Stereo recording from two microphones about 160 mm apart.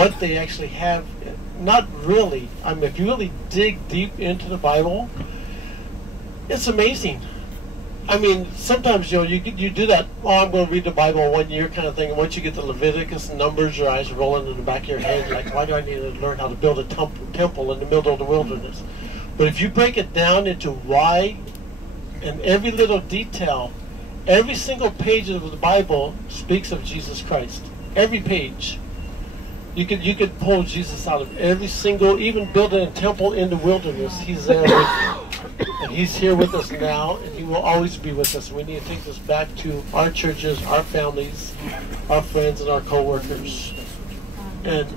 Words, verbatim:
what they actually have, not really. I mean, if you really dig deep into the Bible, it's amazing. I mean, sometimes, you know, you you do that, oh, I'm going to read the Bible one year kind of thing, and once you get to Leviticus and Numbers, your eyes are rolling in the back of your head, like, why do I need to learn how to build a temple in the middle of the wilderness? But if you break it down into why, and every little detail, every single page of the Bible speaks of Jesus Christ. Every page. You could you could pull Jesus out of every single, even building a temple in the wilderness, he's there with you. And he's here with us now, and he will always be with us. We need to take this back to our churches, our families, our friends, and our co-workers. And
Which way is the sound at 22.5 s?
40° left (ahead or behind).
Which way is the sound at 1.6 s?
35° left (ahead or behind).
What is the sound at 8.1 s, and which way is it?
Speech, 40° left (ahead or behind).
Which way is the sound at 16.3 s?
40° left (ahead or behind).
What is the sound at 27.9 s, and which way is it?
Speech, 40° left (ahead or behind).